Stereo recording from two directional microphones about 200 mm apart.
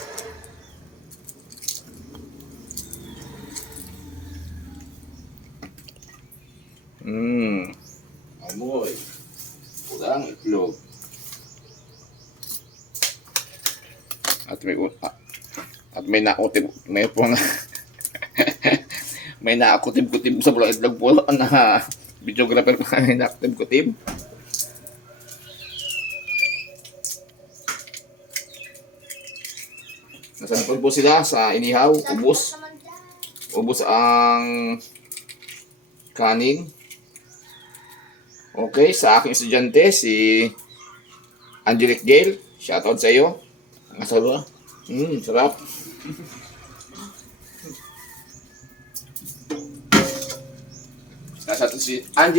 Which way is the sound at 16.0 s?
45° left (ahead or behind).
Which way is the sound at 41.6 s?
40° left (ahead or behind).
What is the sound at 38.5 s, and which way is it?
Speech, 40° left (ahead or behind).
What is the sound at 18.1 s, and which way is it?
Speech, 50° left (ahead or behind).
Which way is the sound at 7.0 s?
45° left (ahead or behind).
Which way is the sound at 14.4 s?
45° left (ahead or behind).